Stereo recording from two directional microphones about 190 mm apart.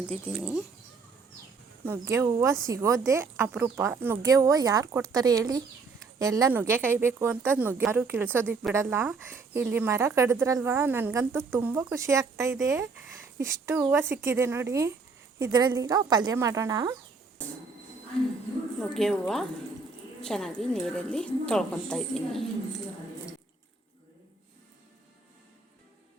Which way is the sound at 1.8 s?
10° right (ahead or behind).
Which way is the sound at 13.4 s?
15° right (ahead or behind).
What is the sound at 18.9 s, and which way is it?
A woman's voice, centre (ahead or behind).